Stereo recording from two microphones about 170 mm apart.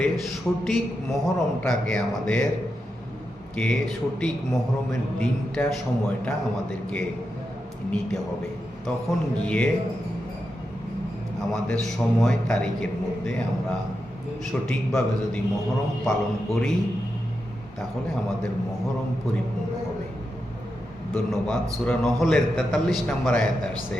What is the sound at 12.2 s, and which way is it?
A man's voice, 5° left (ahead or behind).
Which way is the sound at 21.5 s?
5° left (ahead or behind).